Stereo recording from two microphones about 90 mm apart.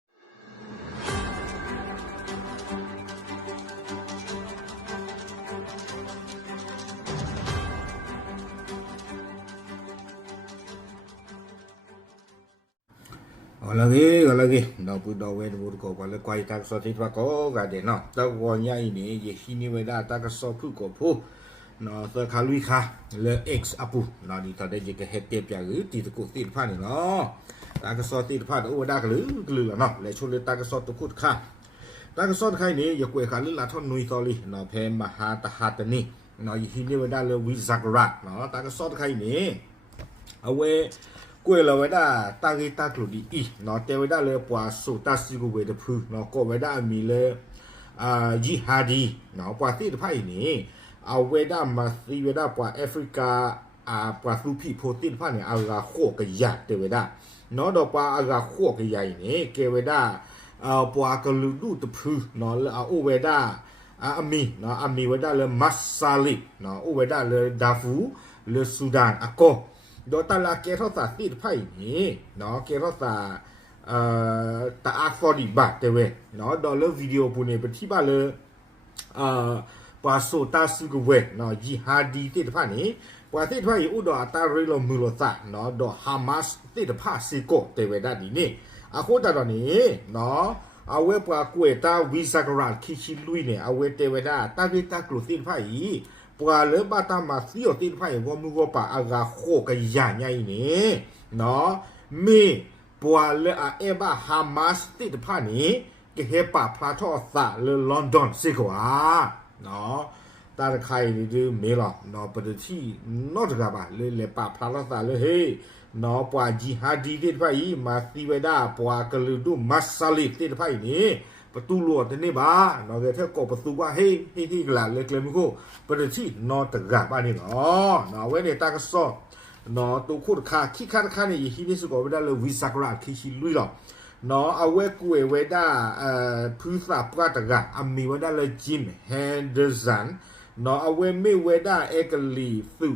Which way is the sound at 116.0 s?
45° left (ahead or behind).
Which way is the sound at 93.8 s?
45° left (ahead or behind).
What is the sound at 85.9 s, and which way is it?
Speech, 60° left (ahead or behind).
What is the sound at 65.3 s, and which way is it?
Speech, 60° left (ahead or behind).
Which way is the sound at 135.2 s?
50° left (ahead or behind).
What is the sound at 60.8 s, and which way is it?
Speech, 10° right (ahead or behind).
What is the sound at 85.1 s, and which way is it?
Speech, 45° left (ahead or behind).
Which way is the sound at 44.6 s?
60° left (ahead or behind).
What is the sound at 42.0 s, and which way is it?
Speech, centre (ahead or behind).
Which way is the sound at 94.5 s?
55° left (ahead or behind).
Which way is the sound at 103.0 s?
15° right (ahead or behind).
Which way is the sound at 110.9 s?
50° left (ahead or behind).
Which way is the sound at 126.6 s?
20° right (ahead or behind).